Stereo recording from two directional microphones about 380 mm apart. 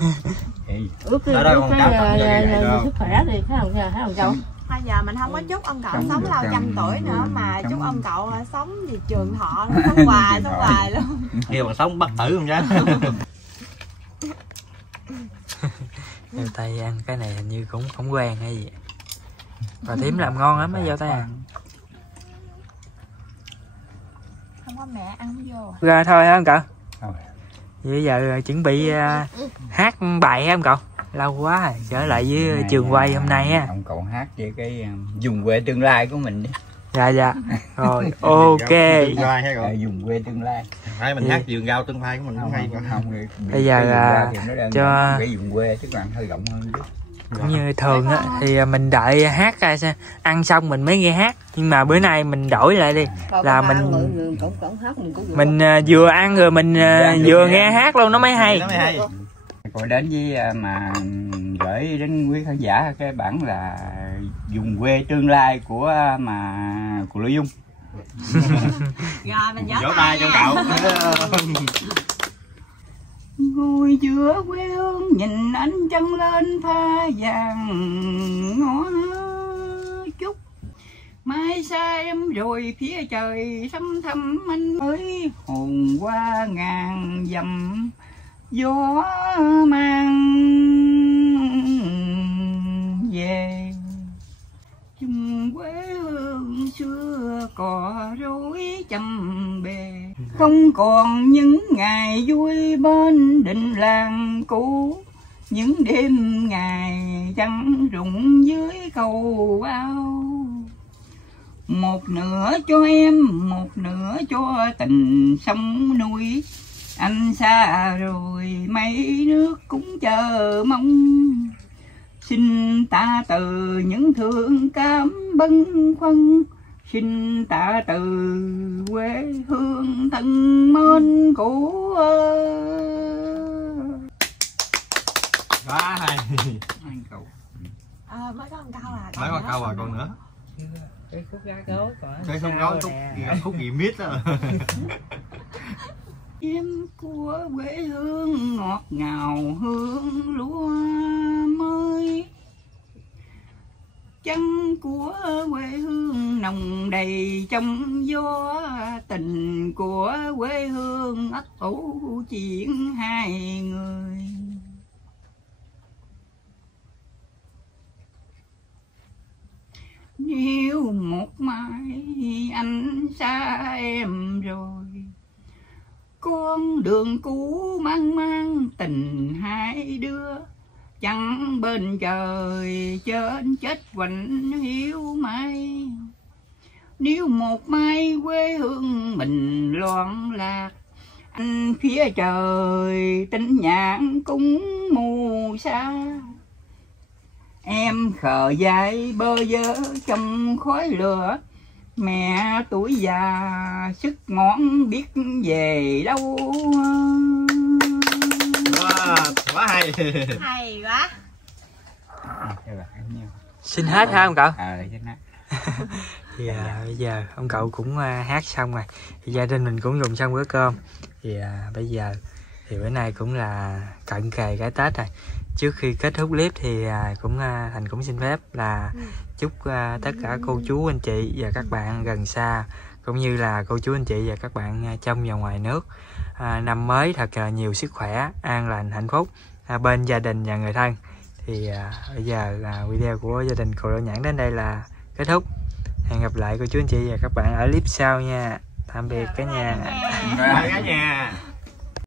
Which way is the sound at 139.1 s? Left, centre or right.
Centre.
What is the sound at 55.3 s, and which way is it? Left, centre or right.
Speech, centre.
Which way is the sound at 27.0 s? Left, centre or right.
Centre.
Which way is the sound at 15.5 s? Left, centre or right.
Centre.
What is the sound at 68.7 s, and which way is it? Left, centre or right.
Speech, centre.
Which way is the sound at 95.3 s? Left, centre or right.
Centre.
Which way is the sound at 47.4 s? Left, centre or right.
Centre.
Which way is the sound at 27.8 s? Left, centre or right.
Centre.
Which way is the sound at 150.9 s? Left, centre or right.
Centre.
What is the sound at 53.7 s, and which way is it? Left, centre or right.
A woman's voice, right.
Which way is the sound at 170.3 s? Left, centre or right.
Centre.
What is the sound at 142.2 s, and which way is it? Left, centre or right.
Speech, centre.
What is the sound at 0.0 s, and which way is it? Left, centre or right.
Speech, centre.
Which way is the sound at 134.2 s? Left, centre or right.
Centre.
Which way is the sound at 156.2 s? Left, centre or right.
Centre.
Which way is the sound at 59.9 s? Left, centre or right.
Centre.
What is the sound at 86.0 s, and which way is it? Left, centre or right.
Speech, centre.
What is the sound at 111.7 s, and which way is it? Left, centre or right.
Speech, centre.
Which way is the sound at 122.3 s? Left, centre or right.
Centre.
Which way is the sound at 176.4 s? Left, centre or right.
Centre.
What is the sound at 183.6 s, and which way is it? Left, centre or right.
Mantra, centre.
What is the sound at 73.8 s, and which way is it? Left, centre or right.
Speech, centre.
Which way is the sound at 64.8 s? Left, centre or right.
Centre.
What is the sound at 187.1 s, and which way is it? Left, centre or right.
Mantra, centre.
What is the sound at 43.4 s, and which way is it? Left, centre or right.
Speech, centre.